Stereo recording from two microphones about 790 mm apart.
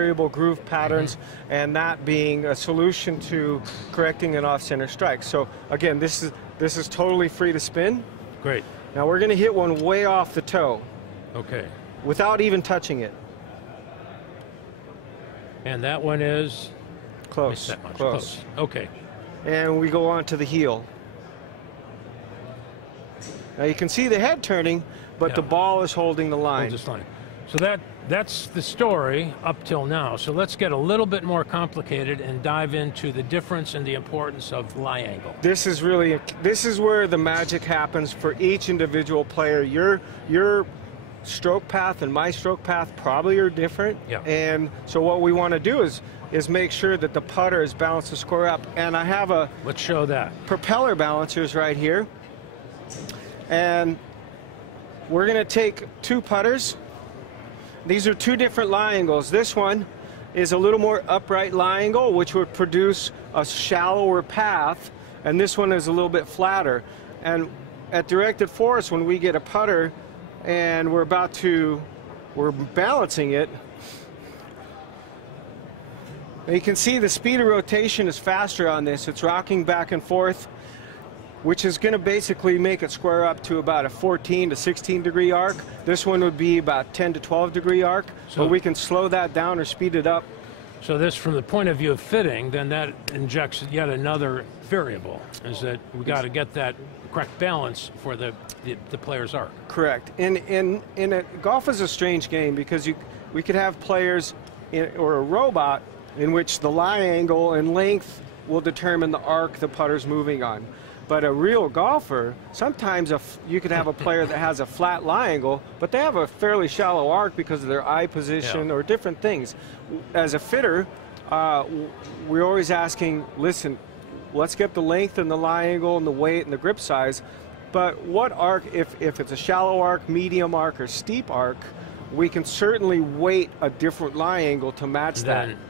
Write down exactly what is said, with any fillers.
variable groove patterns, mm-hmm. and that being a solution to correcting an off-center strike. So again, this is this is totally free to spin. Great. Now we're going to hit one way off the toe. Okay. Without even touching it. And that one is close. That much. Close. Close. Okay. And we go on to the heel. Now you can see the head turning, but yeah. the ball is holding the line. Holds this line. So that that's the story up till now. So let's get a little bit more complicated and dive into the difference and the importance of lie angle. This is really this is where the magic happens for each individual player. Your your stroke path and my stroke path probably are different. Yeah. And so what we want to do is is make sure that the putter is balanced to square up. And I have a let's show that propeller balancers right here. And we're going to take two putters. These are two different lie angles. This one is a little more upright lie angle, which would produce a shallower path, and this one is a little bit flatter. And at directed force, when we get a putter and we're about to, we're balancing it, you can see the speed of rotation is faster on this. It's rocking back and forth, which is going to basically make it square up to about a fourteen to sixteen degree arc. This one would be about ten to twelve degree arc, so but we can slow that down or speed it up. So this, from the point of view of fitting, then that injects yet another variable, is that we got to get that correct balance for the, the, the player's arc. Correct. In, in, in a, golf is a strange game because you, we could have players in, or a robot in which the lie angle and length will determine the arc the putter's moving on. But a real golfer, sometimes a f you could have a player that has a flat lie angle, but they have a fairly shallow arc because of their eye position yeah. or different things. As a fitter, uh, we're always asking, listen, let's get the length and the lie angle and the weight and the grip size, but what arc, if, if it's a shallow arc, medium arc, or steep arc, we can certainly weight a different lie angle to match then, that.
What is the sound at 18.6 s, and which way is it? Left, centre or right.
A man's voice, left.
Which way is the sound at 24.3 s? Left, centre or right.
Right.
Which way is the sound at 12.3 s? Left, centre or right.
Right.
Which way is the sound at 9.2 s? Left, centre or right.
Right.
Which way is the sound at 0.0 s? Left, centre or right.
Right.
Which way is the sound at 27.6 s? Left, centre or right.
Left.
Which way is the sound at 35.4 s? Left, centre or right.
Right.